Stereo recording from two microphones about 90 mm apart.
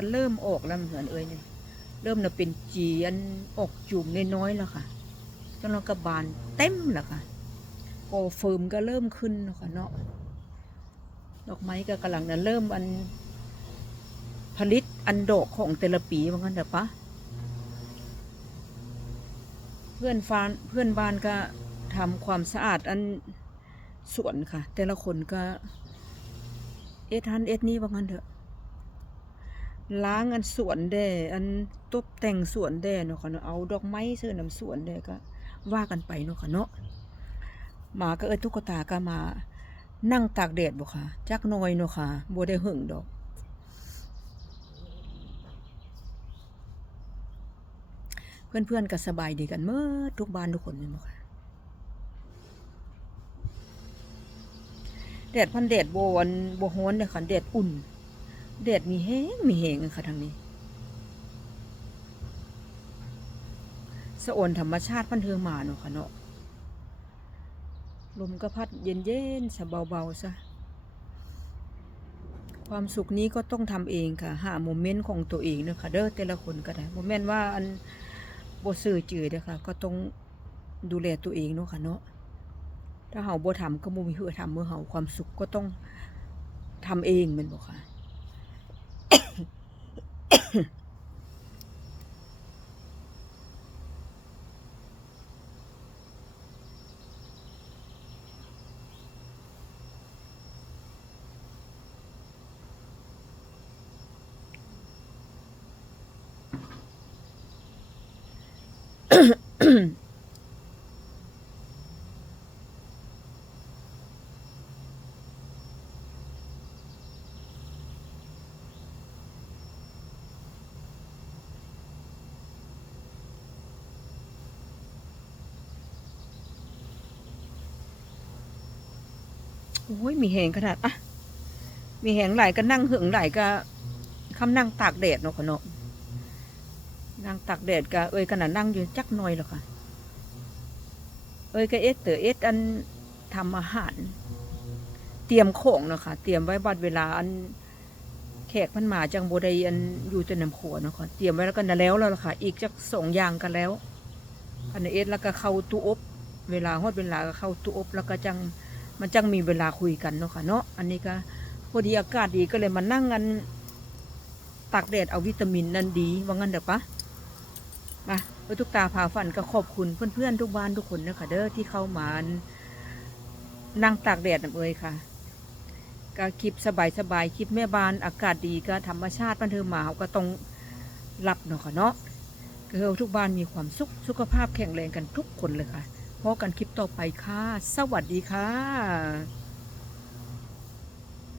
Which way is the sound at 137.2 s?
15° right (ahead or behind).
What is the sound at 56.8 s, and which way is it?
Speech, 15° right (ahead or behind).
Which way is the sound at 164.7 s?
15° right (ahead or behind).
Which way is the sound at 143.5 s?
15° right (ahead or behind).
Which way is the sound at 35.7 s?
20° right (ahead or behind).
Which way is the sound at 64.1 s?
20° right (ahead or behind).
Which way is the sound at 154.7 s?
10° right (ahead or behind).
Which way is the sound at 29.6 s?
5° right (ahead or behind).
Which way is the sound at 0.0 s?
10° right (ahead or behind).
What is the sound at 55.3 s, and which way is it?
Speech, 20° right (ahead or behind).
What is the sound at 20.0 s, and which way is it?
Speech, 15° right (ahead or behind).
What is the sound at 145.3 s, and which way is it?
Speech, 20° right (ahead or behind).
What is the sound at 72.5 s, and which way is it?
Speech, 20° right (ahead or behind).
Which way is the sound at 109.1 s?
20° right (ahead or behind).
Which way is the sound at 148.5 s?
10° right (ahead or behind).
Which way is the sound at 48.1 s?
20° right (ahead or behind).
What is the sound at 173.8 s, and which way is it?
Speech, 15° right (ahead or behind).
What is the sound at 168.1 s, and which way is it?
Speech, centre (ahead or behind).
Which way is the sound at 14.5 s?
15° right (ahead or behind).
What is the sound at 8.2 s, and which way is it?
Speech, 20° right (ahead or behind).